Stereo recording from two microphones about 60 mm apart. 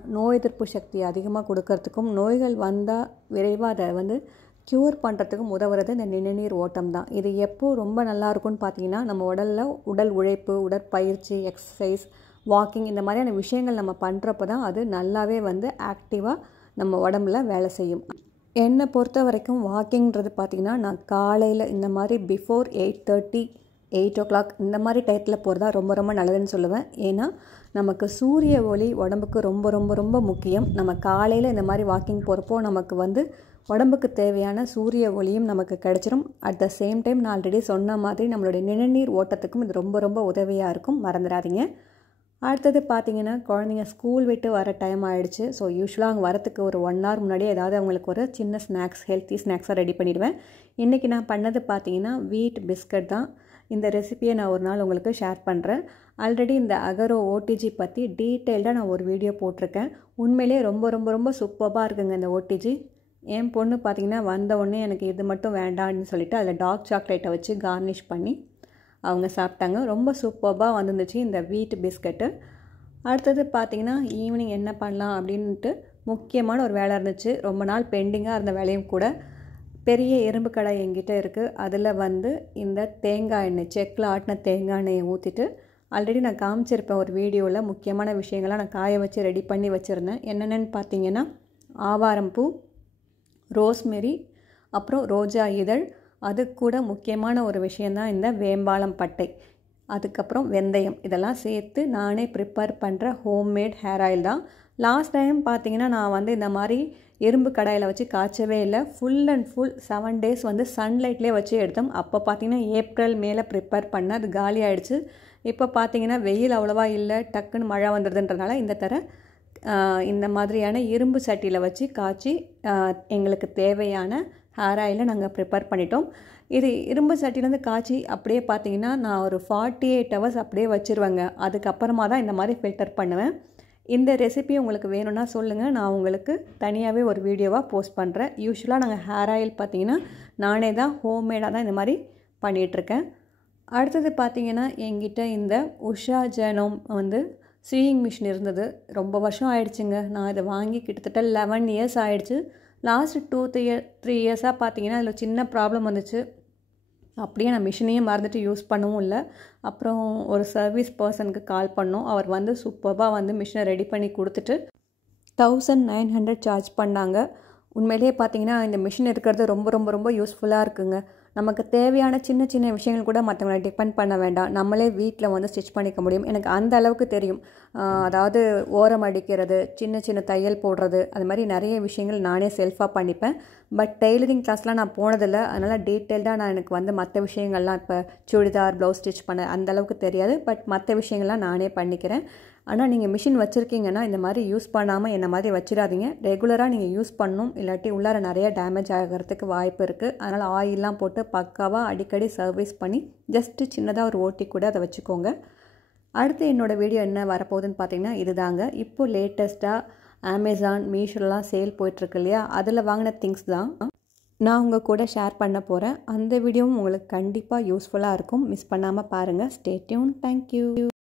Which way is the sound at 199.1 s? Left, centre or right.
Left.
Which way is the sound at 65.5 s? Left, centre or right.
Left.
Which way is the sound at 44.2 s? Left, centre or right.
Left.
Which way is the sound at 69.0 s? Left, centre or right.
Centre.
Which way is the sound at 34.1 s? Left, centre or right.
Left.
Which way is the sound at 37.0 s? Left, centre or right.
Left.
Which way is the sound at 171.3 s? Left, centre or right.
Left.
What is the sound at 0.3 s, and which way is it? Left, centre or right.
A woman's voice, left.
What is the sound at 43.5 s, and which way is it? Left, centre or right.
Speech, left.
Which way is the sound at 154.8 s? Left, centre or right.
Centre.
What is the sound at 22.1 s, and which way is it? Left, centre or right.
A woman's voice, left.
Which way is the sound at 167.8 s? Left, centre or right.
Left.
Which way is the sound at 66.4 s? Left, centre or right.
Left.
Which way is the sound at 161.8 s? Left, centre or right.
Centre.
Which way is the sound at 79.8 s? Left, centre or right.
Left.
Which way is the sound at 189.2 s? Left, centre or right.
Left.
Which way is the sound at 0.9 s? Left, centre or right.
Left.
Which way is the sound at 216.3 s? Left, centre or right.
Left.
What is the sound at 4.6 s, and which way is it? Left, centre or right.
A woman's voice, left.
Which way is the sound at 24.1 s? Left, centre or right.
Left.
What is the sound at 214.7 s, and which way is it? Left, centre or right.
A woman's voice, left.